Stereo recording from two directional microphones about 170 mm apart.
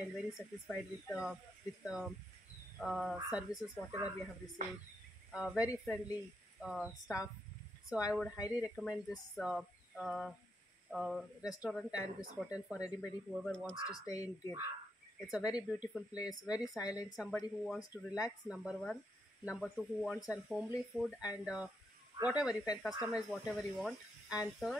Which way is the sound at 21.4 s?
5° right (ahead or behind).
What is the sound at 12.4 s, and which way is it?
Speech, 5° right (ahead or behind).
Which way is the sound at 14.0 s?
20° left (ahead or behind).